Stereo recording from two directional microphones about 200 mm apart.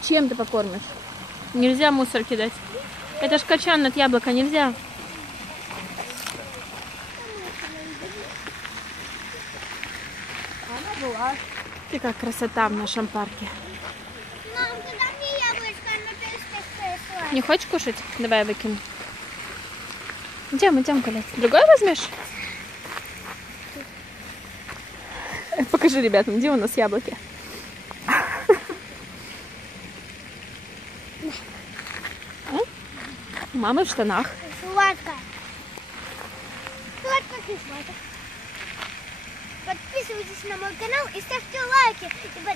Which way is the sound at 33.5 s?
10° right (ahead or behind).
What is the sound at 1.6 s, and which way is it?
Speech, 5° right (ahead or behind).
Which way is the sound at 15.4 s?
45° left (ahead or behind).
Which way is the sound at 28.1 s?
10° right (ahead or behind).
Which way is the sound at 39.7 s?
Centre (ahead or behind).